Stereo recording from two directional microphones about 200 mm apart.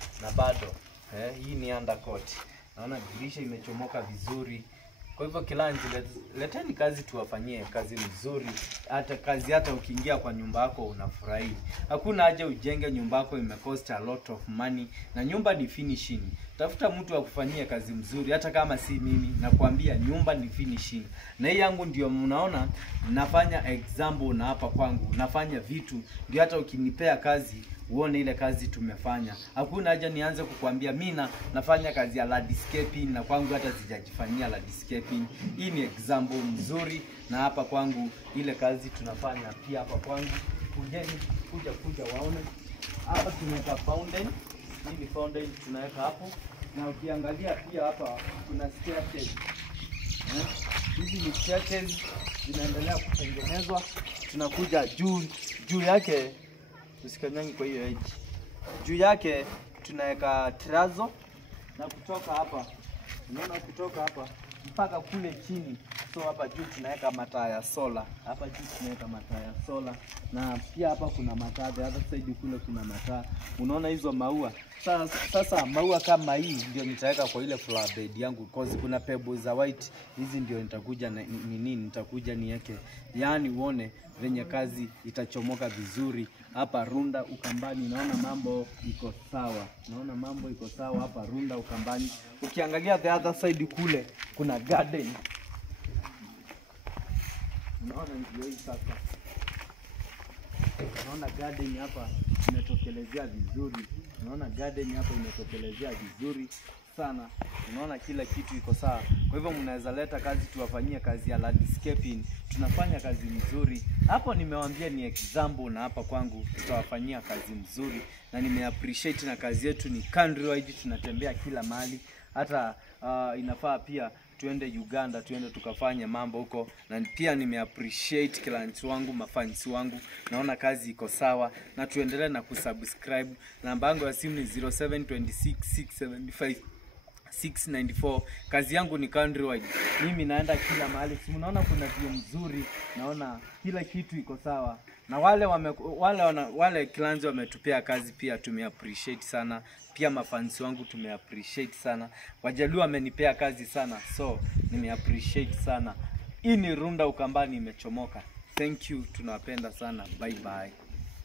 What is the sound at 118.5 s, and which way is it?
Speech, centre (ahead or behind).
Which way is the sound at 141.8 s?
50° right (ahead or behind).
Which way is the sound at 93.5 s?
5° right (ahead or behind).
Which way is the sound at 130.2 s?
Centre (ahead or behind).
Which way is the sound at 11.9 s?
Centre (ahead or behind).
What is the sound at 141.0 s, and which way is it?
A man's voice, centre (ahead or behind).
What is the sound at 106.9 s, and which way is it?
Speech, centre (ahead or behind).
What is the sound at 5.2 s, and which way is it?
Speech, 5° right (ahead or behind).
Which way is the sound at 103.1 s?
10° right (ahead or behind).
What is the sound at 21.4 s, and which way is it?
Speech, 5° right (ahead or behind).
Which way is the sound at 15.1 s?
Centre (ahead or behind).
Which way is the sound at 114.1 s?
5° right (ahead or behind).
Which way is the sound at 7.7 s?
10° right (ahead or behind).